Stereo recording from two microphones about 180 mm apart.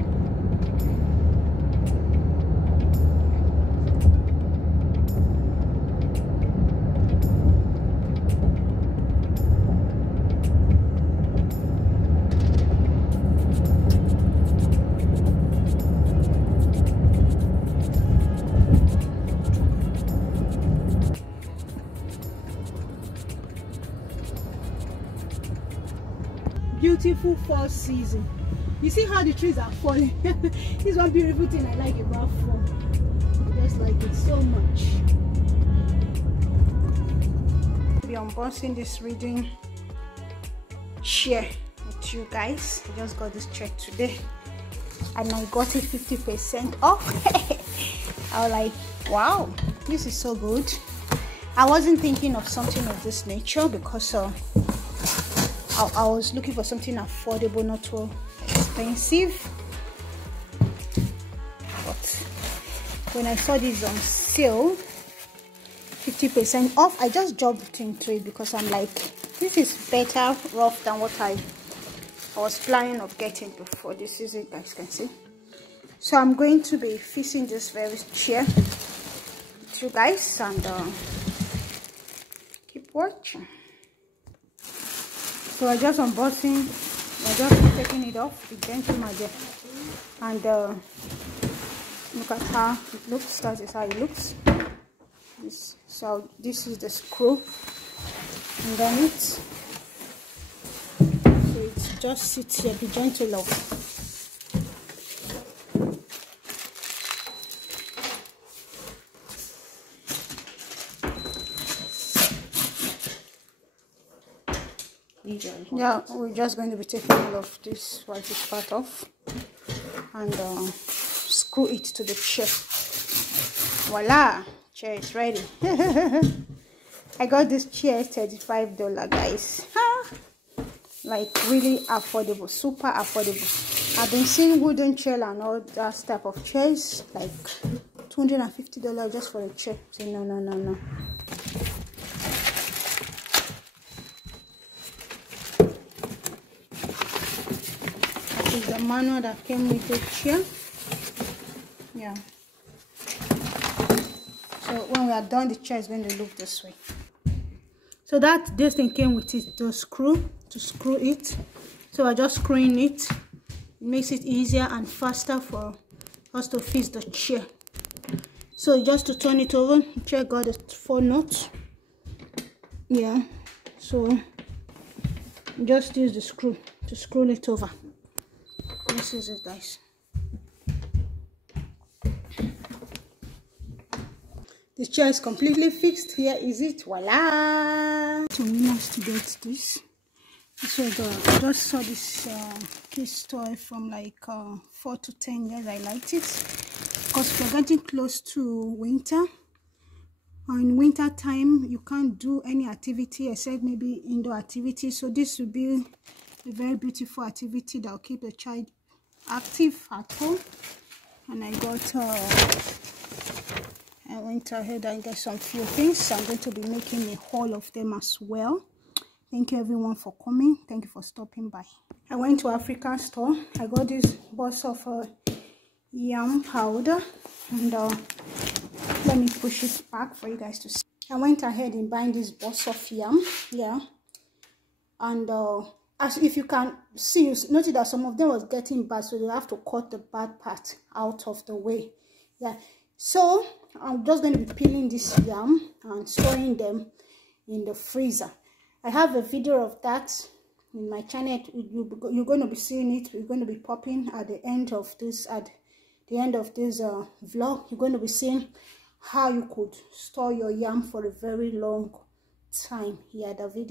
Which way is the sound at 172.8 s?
45° right (ahead or behind).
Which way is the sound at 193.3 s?
5° right (ahead or behind).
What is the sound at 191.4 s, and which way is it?
Speech, 10° left (ahead or behind).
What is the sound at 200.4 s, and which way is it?
Speech, centre (ahead or behind).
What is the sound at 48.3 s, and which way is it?
Speech, 5° left (ahead or behind).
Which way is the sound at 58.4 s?
5° left (ahead or behind).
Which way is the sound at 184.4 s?
25° right (ahead or behind).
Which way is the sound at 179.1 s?
5° left (ahead or behind).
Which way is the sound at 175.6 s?
50° right (ahead or behind).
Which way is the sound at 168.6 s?
20° left (ahead or behind).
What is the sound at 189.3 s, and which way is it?
Speech, 10° left (ahead or behind).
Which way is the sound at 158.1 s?
5° right (ahead or behind).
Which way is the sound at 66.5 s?
15° left (ahead or behind).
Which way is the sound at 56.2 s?
45° left (ahead or behind).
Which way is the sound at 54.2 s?
Centre (ahead or behind).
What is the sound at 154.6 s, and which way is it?
Speech, 5° left (ahead or behind).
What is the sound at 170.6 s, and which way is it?
Speech, 40° right (ahead or behind).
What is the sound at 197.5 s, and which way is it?
Speech, centre (ahead or behind).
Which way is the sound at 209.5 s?
10° left (ahead or behind).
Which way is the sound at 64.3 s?
10° left (ahead or behind).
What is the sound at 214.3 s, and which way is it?
Speech, centre (ahead or behind).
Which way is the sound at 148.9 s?
5° right (ahead or behind).